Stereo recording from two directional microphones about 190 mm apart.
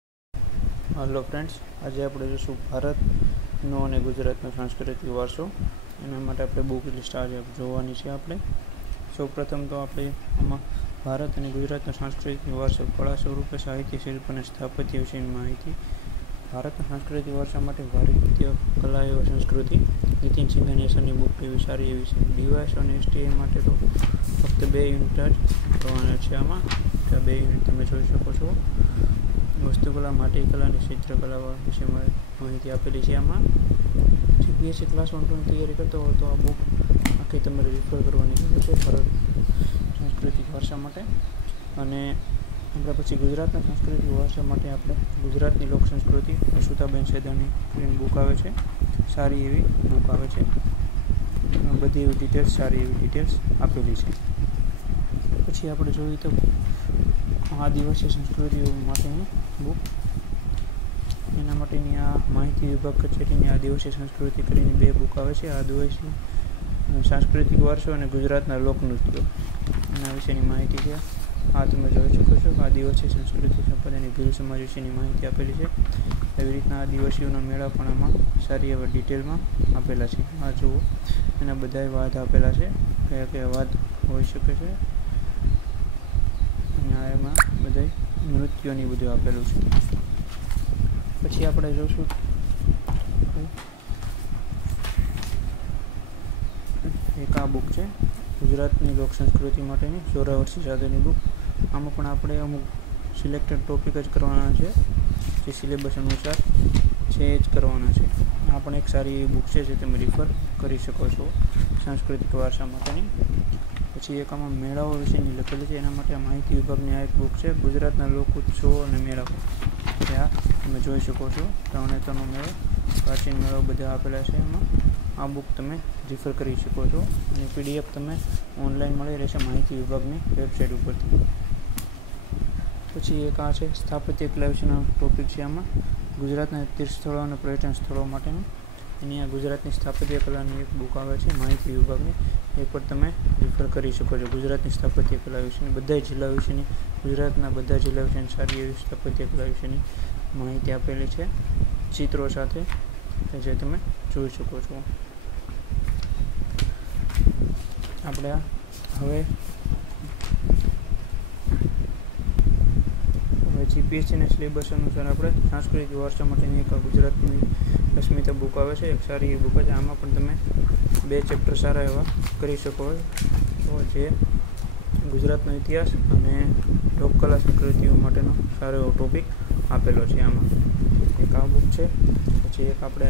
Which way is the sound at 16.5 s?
20° right (ahead or behind).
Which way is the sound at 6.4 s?
15° right (ahead or behind).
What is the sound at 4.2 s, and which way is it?
Speech, 20° right (ahead or behind).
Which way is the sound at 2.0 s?
20° right (ahead or behind).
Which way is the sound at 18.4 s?
20° right (ahead or behind).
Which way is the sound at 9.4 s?
20° right (ahead or behind).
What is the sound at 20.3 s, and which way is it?
Speech, 20° right (ahead or behind).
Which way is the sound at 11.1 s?
20° right (ahead or behind).